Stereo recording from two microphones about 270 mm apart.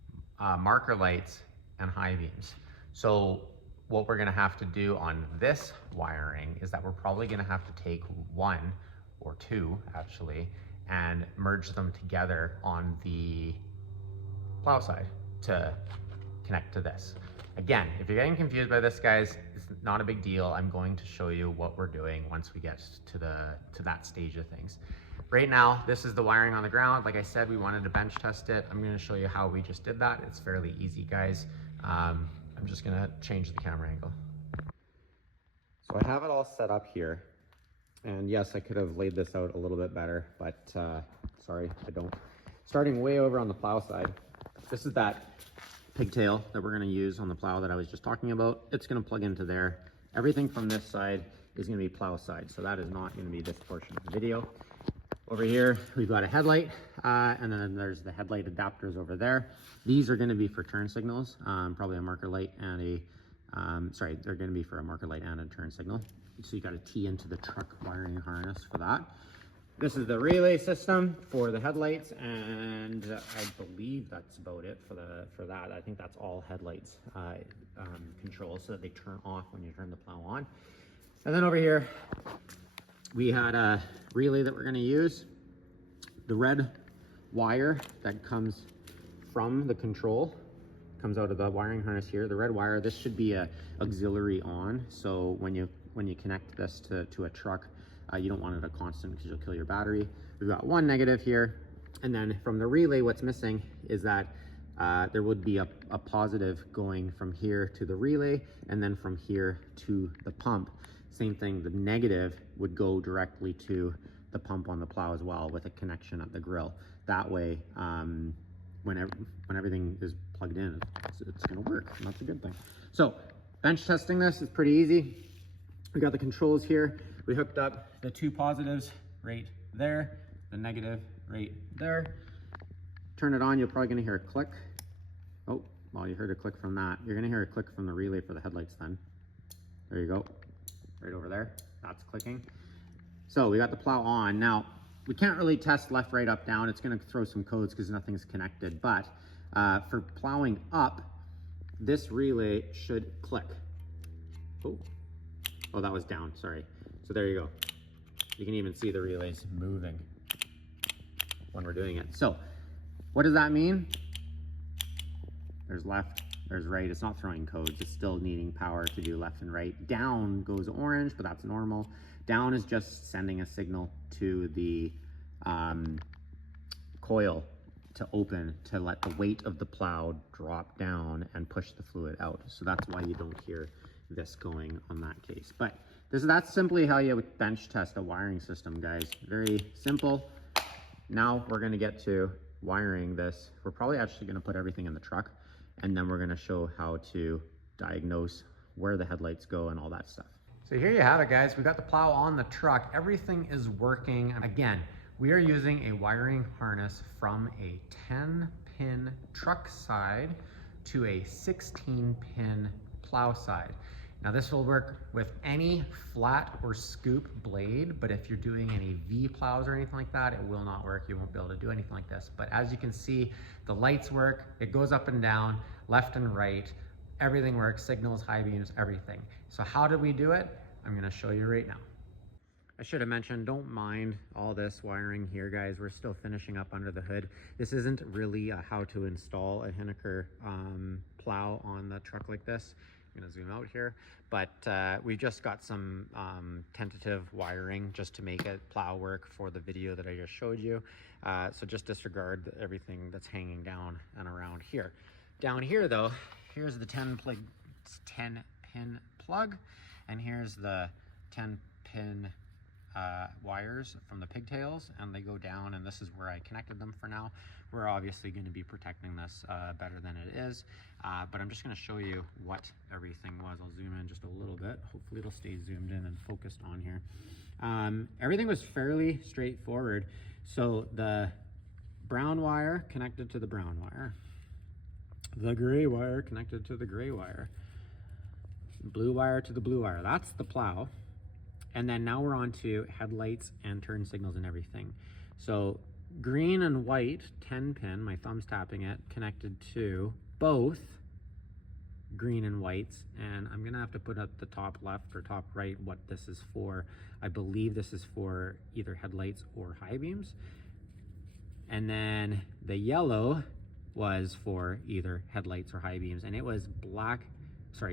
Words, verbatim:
uh, marker lights and high beams. So what we're gonna have to do on this wiring is that we're probably gonna have to take one or two actually and merge them together on the plow side to connect to this. Again, if you're getting confused by this, guys, it's not a big deal. I'm going to show you what we're doing once we get to the to that stage of things. Right now, this is the wiring on the ground. Like I said, we wanted to bench test it. I'm gonna show you how we just did that. It's fairly easy, guys. Um, I'm just gonna change the camera angle. So I have it all set up here. And yes, I could have laid this out a little bit better, but uh, sorry, I don't. Starting way over on the plow side, this is that pigtail that we're gonna use on the plow that I was just talking about. It's gonna plug into there. Everything from this side is gonna be plow side, so that is not gonna be this portion of the video. Over here, we've got a headlight, uh, and then there's the headlight adapters over there. These are gonna be for turn signals, um, probably a marker light and a, um, sorry, they're gonna be for a marker light and a turn signal. So you got to tee into the truck wiring harness for that. This is the relay system for the headlights, and I believe that's about it for the for that. I think that's all headlights uh, um, control, so that they turn off when you turn the plow on. And then over here, we had a relay that we're going to use. The red wire that comes from the control comes out of the wiring harness here. The red wire, this should be a auxiliary on, so when you when you connect this to, to a truck, uh, you don't want it a constant because you'll kill your battery. We've got one negative here. And then from the relay, what's missing is that uh, there would be a, a positive going from here to the relay and then from here to the pump. Same thing, the negative would go directly to the pump on the plow as well with a connection at the grill. That way, um, whenever, when everything is plugged in, it's, it's gonna work, and that's a good thing. So bench testing this is pretty easy. We got the controls here. We hooked up the two positives right there, the negative right there. Turn it on, you're probably gonna hear a click. Oh, well, you heard a click from that. You're gonna hear a click from the relay for the headlights then. There you go, right over there, that's clicking. So we got the plow on. Now, we can't really test left, right, up, down. It's gonna throw some codes because nothing's connected, but uh, for plowing up, this relay should click. Oh. Oh, that was down, sorry. So there you go. You can even see the relays moving when we're doing it. So what does that mean? There's left, there's right. It's not throwing codes. It's still needing power to do left and right. Down goes orange, but that's normal. Down is just sending a signal to the um, coil to open to let the weight of the plow drop down and push the fluid out. So that's why you don't hear this going on that case. But this, that's simply how you bench test a wiring system, guys. Very simple. Now we're gonna get to wiring this. We're probably actually gonna put everything in the truck, and then we're gonna show how to diagnose where the headlights go and all that stuff. So here you have it, guys. We got the plow on the truck. Everything is working. Again, we are using a wiring harness from a ten pin truck side to a sixteen pin plow side. Now this will work with any flat or scoop blade, but if you're doing any V plows or anything like that, it will not work. You won't be able to do anything like this. But as you can see, the lights work. It goes up and down, left and right. Everything works, signals, high beams, everything. So how did we do it? I'm gonna show you right now. I should have mentioned, don't mind all this wiring here, guys. We're still finishing up under the hood. This isn't really a how to install a Hiniker um, plow on the truck like this. I'm gonna zoom out here, but uh, we just got some um, tentative wiring just to make it plow work for the video that I just showed you. Uh, so just disregard everything that's hanging down and around here. Down here though, here's the ten pin plug, and here's the ten pin uh, wires from the pigtails, and they go down, and this is where I connected them for now. We're obviously going to be protecting this uh, better than it is, uh, but I'm just going to show you what everything was. I'll zoom in just a little bit. Hopefully it'll stay zoomed in and focused on here. Um, everything was fairly straightforward. So the brown wire connected to the brown wire, the gray wire connected to the gray wire, blue wire to the blue wire. That's the plow. And then now we're on to headlights and turn signals and everything. So green and white ten pin, my thumb's tapping it, connected to both green and whites. And I'm gonna have to put up the top left or top right what this is for. I believe this is for either headlights or high beams. And then the yellow was for either headlights or high beams, and it was black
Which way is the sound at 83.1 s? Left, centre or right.
Centre.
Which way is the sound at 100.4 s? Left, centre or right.
Right.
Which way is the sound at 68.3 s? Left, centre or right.
Centre.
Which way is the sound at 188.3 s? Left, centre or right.
Centre.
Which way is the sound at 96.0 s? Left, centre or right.
Centre.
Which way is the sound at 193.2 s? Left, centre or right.
Centre.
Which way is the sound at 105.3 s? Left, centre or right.
Centre.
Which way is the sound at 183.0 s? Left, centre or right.
Centre.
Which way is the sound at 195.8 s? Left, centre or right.
Right.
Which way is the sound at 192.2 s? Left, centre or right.
Right.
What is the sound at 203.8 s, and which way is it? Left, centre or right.
Speech, right.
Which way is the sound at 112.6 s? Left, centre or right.
Right.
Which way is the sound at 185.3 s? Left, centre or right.
Centre.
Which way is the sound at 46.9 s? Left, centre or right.
Centre.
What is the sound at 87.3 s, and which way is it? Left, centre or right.
Speech, centre.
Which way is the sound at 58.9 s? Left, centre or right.
Centre.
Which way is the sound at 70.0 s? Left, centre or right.
Centre.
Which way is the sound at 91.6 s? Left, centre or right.
Centre.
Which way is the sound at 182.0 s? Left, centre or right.
Centre.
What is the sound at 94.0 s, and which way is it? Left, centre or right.
Speech, right.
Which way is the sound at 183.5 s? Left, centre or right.
Centre.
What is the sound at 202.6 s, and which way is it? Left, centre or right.
Speech, right.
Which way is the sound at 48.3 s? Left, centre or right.
Centre.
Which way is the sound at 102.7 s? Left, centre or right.
Centre.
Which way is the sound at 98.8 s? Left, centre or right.
Centre.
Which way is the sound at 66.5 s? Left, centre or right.
Centre.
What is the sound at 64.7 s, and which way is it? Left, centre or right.
Speech, right.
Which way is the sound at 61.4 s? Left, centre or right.
Right.